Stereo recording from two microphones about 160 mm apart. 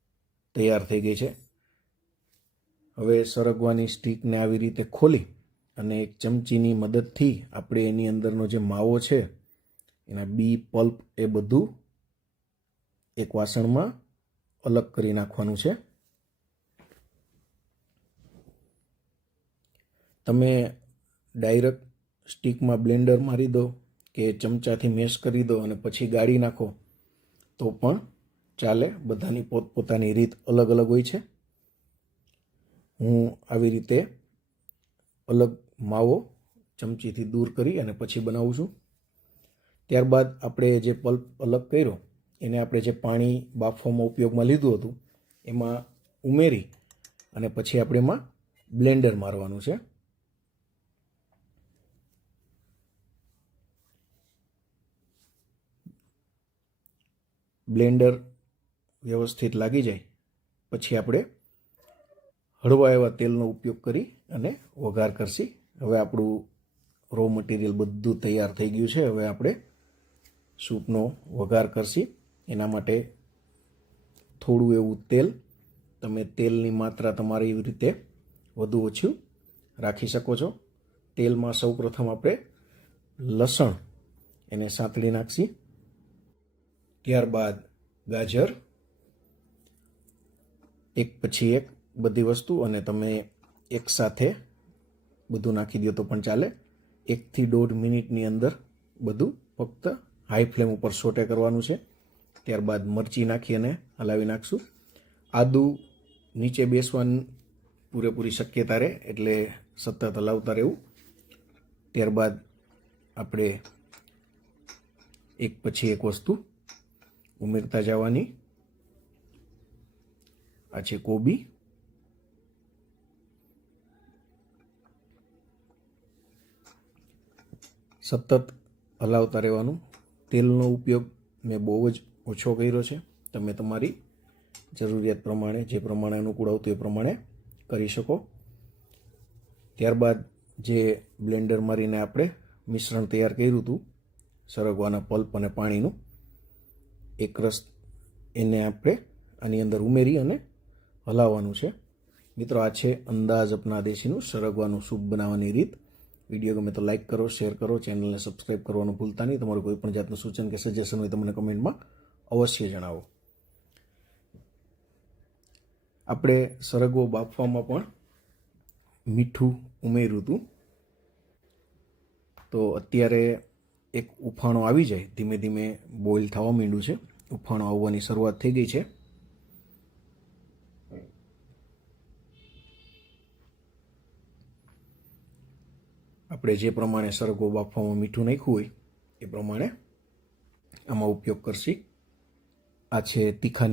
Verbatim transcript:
તૈયાર થઈ ગઈ છે. હવે સરગવાની સ્ટીકને આવી રીતે ખોલી અને એક ચમચીની મદદથી આપણે એની અંદરનો જે માવો છે એના બી પલ્પ એ બધું એક વાસણમાં અલગ કરી નાખવાનું છે. તમે ડાયરેક્ટ સ્ટીકમાં બ્લેન્ડર મારી દો કે ચમચાથી મેશ કરી દો અને પછી ગાળી નાખો તો પણ ચાલે. બધાની પોતપોતાની રીત અલગ અલગ હોય છે. હું આવી રીતે અલગ માવો ચમચીથી દૂર કરી અને પછી બનાવું છું. ત્યારબાદ આપણે જે પલ્પ અલગ કર્યો એને આપણે જે પાણી બાફવામાં ઉપયોગમાં લીધું હતું એમાં ઉમેરી અને પછી આપણે એમાં બ્લેન્ડર મારવાનું છે. બ્લેન્ડર વ્યવસ્થિત લાગી જાય પછી આપણે હળવા એવા તેલનો ઉપયોગ કરી અને વઘાર કરશી. હવે આપણું રો મટીરિયલ બધું તૈયાર થઈ ગયું છે. હવે આપણે સૂપનો વઘાર કરશી. એના માટે થોડું એવું તેલ, તમે તેલની માત્રા તમારી એવી રીતે વધુ ઓછું રાખી શકો છો. તેલમાં સૌ પ્રથમ આપણે લસણ એને સાંતળી નાખશી. ત્યારબાદ ગાજર, એક પછી એક બધી વસ્તુ, અને તમે એકસાથે બધું નાખી દો તો પણ ચાલે. એકથી દોઢ મિનિટની અંદર બધું ફક્ત હાઈ ફ્લેમ ઉપર સોટે કરવાનું છે. ત્યારબાદ મરચી નાખી અને હલાવી નાખશું. આદું નીચે બેસવાની પૂરેપૂરી શક્યતા રહે એટલે સતત હલાવતા રહેવું. ત્યારબાદ આપણે એક પછી એક વસ્તુ ઉમેરતા જવાની. આ છે કોબી, સતત હલાવતા રહેવાનું. તેલનો ઉપયોગ મેં બહુ જ ઓછો કર્યો છે. તમે તમારી જરૂરિયાત પ્રમાણે જે પ્રમાણે અનુકૂળ આવતું એ પ્રમાણે કરી શકો. ત્યારબાદ જે બ્લેન્ડર મારીને આપણે મિશ્રણ તૈયાર કર્યું હતું સરગવાના પલ્પ અને પાણીનું, એક રસ એને આપણે આની અંદર ઉમેરી અને હલાવવાનું છે. મિત્રો, આ છે અંદાજ અપના દેશીનું સરગવાનું સૂપ બનાવવાની રીત. વિડીયો ગમે તો લાઇક કરો, શેર કરો, ચેનલને સબસ્ક્રાઈબ કરવાનું ભૂલતા નહીં. તમારું કોઈ પણ જાતનું સૂચન કે સજેશન હોય તો મને કમેન્ટમાં અવશ્ય જણાવો. આપણે સરગવો બાફવામાં પણ મીઠું ઉમેર્યું હતું. તો અત્યારે એક ઉફાણો આવી જાય, ધીમે ધીમે બોઇલ થવા માંડ્યું છે. ઉફાણો આવવાની શરૂઆત થઈ ગઈ છે. આપણે જે પ્રમાણે સરગવો બાફવામાં મીઠું નાખ્યું હોય એ પ્રમાણે આમાં ઉપયોગ કરશી. આ છે તીખાની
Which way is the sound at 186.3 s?
40° right (ahead or behind).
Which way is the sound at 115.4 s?
30° right (ahead or behind).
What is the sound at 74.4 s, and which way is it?
Speech, 30° right (ahead or behind).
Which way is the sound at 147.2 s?
30° right (ahead or behind).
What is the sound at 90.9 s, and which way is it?
Speech, 30° right (ahead or behind).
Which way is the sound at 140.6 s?
30° right (ahead or behind).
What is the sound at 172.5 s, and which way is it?
Speech, 30° right (ahead or behind).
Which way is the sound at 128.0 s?
25° right (ahead or behind).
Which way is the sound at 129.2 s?
30° right (ahead or behind).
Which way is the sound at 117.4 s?
30° right (ahead or behind).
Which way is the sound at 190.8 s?
30° right (ahead or behind).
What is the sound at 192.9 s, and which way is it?
Speech, 30° right (ahead or behind).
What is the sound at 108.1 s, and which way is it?
Speech, 45° right (ahead or behind).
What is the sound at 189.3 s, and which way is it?
Speech, 35° right (ahead or behind).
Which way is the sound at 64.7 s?
35° right (ahead or behind).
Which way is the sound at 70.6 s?
30° right (ahead or behind).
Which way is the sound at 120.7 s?
35° right (ahead or behind).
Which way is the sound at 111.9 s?
30° right (ahead or behind).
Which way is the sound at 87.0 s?
40° right (ahead or behind).